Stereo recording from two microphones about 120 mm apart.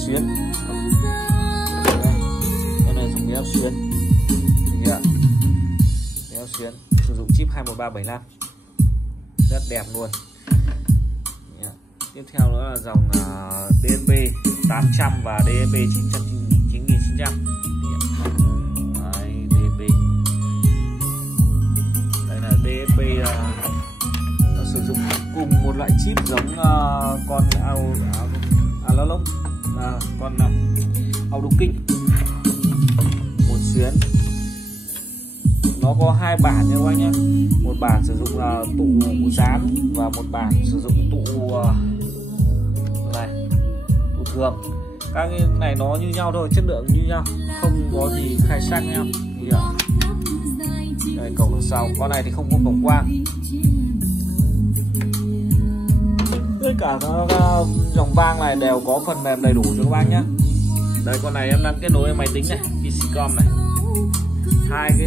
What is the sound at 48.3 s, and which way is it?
Speech, 40° left (ahead or behind).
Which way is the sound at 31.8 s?
Centre (ahead or behind).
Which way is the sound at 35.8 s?
25° left (ahead or behind).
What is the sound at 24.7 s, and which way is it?
Music, 30° left (ahead or behind).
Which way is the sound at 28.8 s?
25° left (ahead or behind).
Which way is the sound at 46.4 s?
35° left (ahead or behind).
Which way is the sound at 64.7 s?
25° left (ahead or behind).